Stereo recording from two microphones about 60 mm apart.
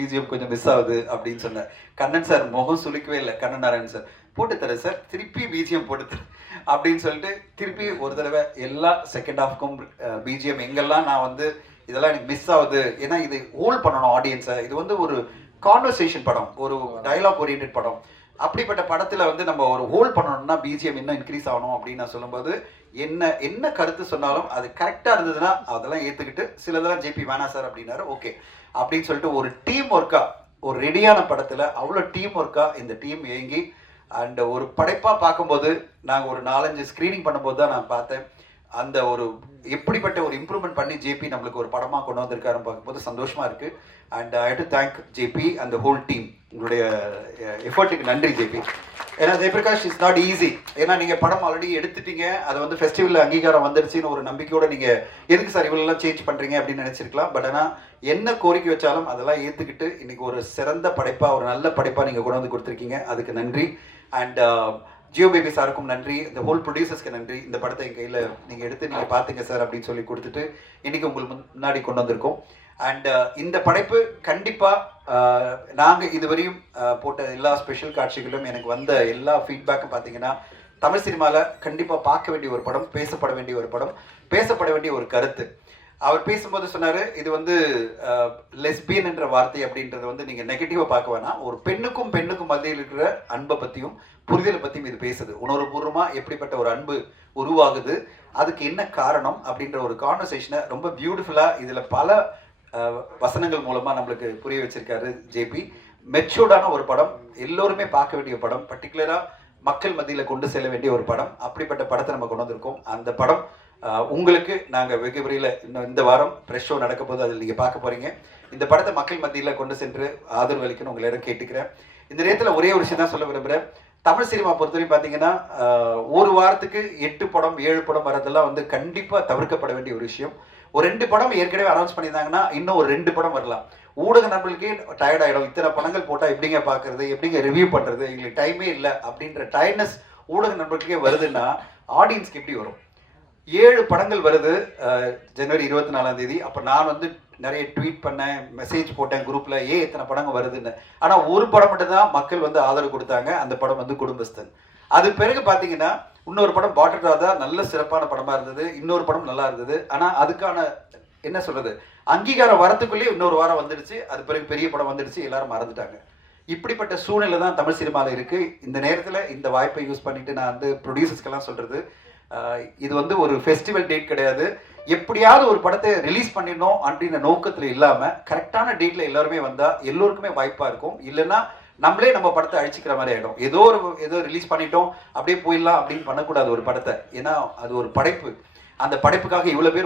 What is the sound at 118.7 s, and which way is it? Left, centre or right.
A man's voice, right.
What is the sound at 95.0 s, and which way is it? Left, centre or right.
A man's voice, right.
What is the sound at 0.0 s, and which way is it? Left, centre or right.
Speech, right.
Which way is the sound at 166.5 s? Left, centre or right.
Right.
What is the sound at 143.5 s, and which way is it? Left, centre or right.
Speech, right.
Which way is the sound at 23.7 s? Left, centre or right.
Right.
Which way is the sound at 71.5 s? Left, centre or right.
Right.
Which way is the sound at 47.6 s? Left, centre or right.
Right.